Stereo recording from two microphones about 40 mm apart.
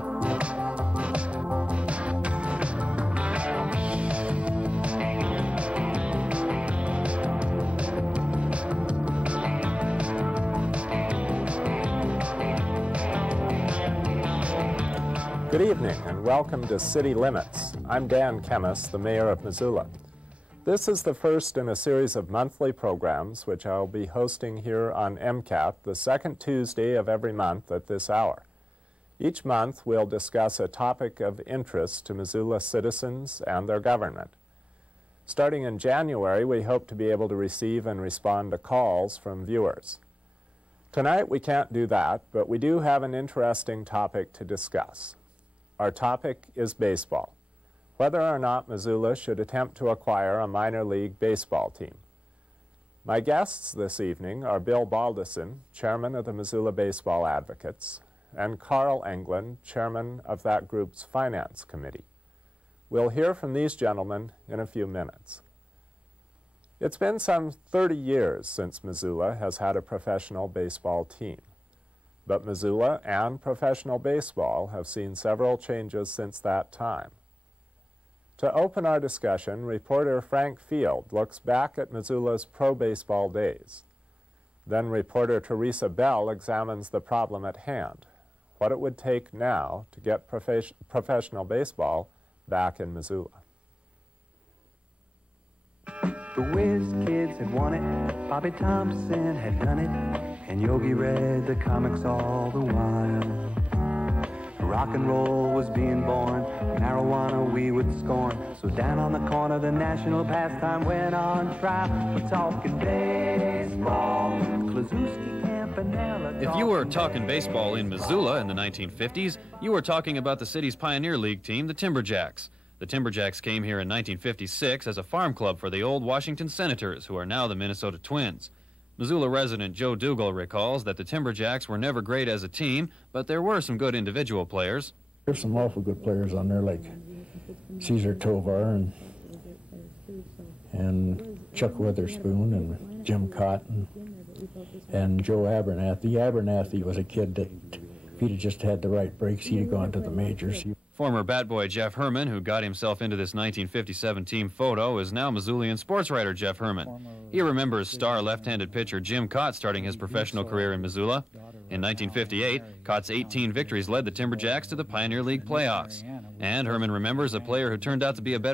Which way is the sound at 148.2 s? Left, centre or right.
Right.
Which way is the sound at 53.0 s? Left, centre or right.
Right.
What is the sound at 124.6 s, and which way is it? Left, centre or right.
Music, right.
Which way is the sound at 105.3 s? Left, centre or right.
Right.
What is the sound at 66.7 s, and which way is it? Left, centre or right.
Speech, right.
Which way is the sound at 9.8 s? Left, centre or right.
Right.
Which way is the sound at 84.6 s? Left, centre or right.
Right.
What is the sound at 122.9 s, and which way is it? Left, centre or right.
Speech, right.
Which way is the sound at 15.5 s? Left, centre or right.
Right.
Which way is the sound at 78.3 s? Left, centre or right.
Right.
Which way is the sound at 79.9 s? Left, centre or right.
Centre.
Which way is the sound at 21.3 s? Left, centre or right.
Centre.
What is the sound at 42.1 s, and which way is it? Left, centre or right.
Speech, right.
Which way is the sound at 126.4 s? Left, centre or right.
Right.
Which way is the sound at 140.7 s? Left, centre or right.
Right.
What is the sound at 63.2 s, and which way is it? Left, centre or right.
Speech, right.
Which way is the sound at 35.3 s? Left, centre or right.
Right.